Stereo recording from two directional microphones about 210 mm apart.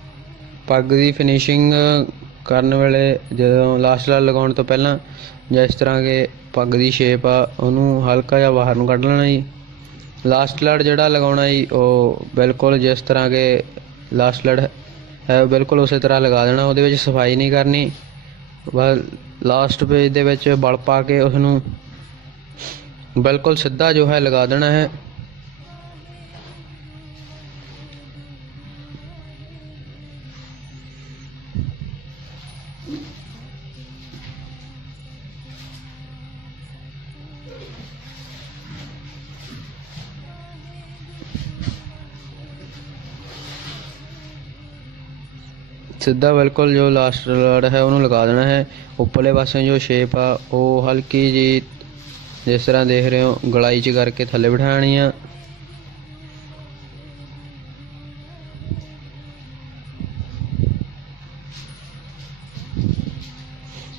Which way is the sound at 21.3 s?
45° right (ahead or behind).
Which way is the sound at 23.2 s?
50° right (ahead or behind).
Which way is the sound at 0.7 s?
45° right (ahead or behind).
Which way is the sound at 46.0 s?
50° right (ahead or behind).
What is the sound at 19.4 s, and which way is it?
Speech, 45° right (ahead or behind).